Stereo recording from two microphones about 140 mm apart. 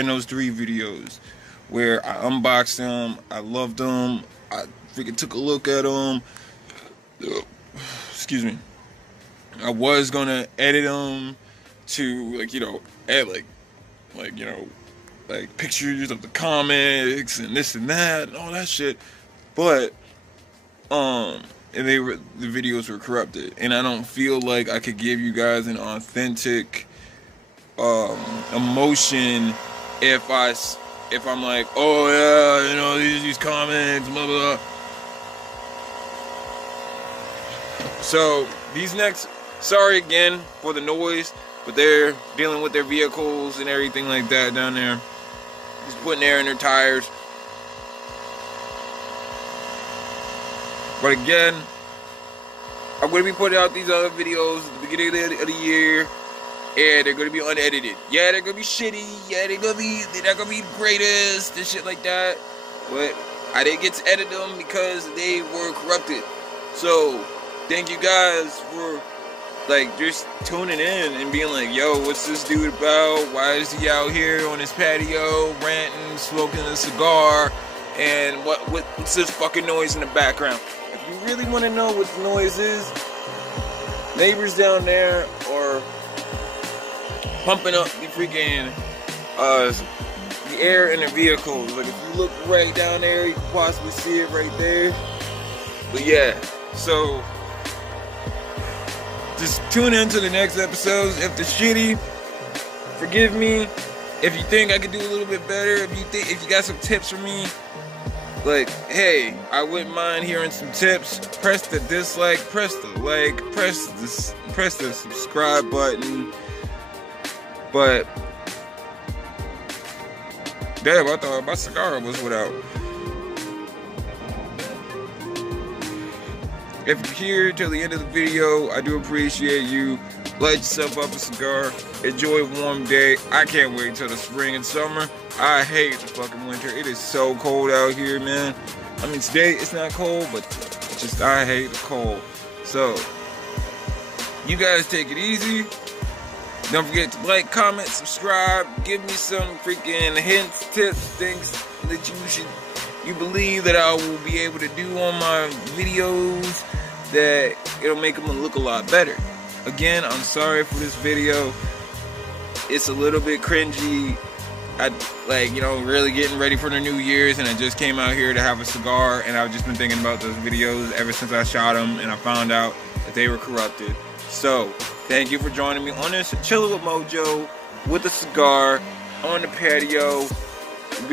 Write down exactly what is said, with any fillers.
in those three videos where I unboxed them, I loved them, I freaking took a look at them. Excuse me. I was gonna edit them to, like, you know, add like, like you know, like pictures of the comics and this and that and all that shit, but um, and they were the videos were corrupted, and I don't feel like I could give you guys an authentic um, emotion if I if I'm like, oh yeah, you know, these these comics, blah blah blah. So these next, sorry again for the noise, but they're dealing with their vehicles and everything like that down there. Just putting air in their tires. But again, I'm going to be putting out these other videos at the beginning of the year. Yeah, they're going to be unedited. Yeah, they're going to be shitty. Yeah, they're going to be, they're not going to be the greatest and shit like that. But I didn't get to edit them because they were corrupted. So, thank you guys for, like, just tuning in and being like, yo, what's this dude about? Why is he out here on his patio ranting, smoking a cigar, and what, what what's this fucking noise in the background? If you really want to know what the noise is, neighbors down there are pumping up the freaking uh, the air in their vehicles. Like, if you look right down there, you can possibly see it right there. But yeah, so just tune in to the next episodes. If they're shitty, forgive me. If you think I could do a little bit better, if you think, if you got some tips for me, like, hey, I wouldn't mind hearing some tips. Press the dislike, press the like, press the press the subscribe button. But damn, I thought my cigar was without. If you're here till the end of the video, I do appreciate you. Light yourself up a cigar. Enjoy a warm day. I can't wait till the spring and summer. I hate the fucking winter. It is so cold out here, man. I mean, today it's not cold, but it's just I hate the cold. So, you guys take it easy. Don't forget to like, comment, subscribe. Give me some freaking hints, tips, things that you should... you believe that I will be able to do on my videos, that it'll make them look a lot better. Again, I'm sorry for this video. It's a little bit cringy. I, like, you know, really getting ready for the New Year's, and I just came out here to have a cigar, and I've just been thinking about those videos ever since I shot them, and I found out that they were corrupted. So, thank you for joining me on this Chillin' with Mojo with a cigar on the patio.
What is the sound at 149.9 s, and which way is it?
Music, 5° left (ahead or behind).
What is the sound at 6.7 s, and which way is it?
Burping, 5° right (ahead or behind).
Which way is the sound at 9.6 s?
Centre (ahead or behind).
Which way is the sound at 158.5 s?
5° left (ahead or behind).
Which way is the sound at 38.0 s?
Centre (ahead or behind).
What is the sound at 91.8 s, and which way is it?
Speech, 30° right (ahead or behind).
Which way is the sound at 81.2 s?
25° right (ahead or behind).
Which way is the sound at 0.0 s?
Centre (ahead or behind).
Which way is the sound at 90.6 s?
20° left (ahead or behind).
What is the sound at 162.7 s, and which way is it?
Speech, 5° left (ahead or behind).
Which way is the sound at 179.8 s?
Centre (ahead or behind).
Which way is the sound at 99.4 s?
5° left (ahead or behind).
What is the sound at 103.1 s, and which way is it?
Speech, 10° left (ahead or behind).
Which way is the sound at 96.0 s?
5° left (ahead or behind).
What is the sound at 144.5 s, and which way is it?
Music, 10° left (ahead or behind).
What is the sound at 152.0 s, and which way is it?
Speech, 10° left (ahead or behind).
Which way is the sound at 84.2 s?
25° right (ahead or behind).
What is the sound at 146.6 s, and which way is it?
Speech, 5° left (ahead or behind).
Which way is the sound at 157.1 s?
15° left (ahead or behind).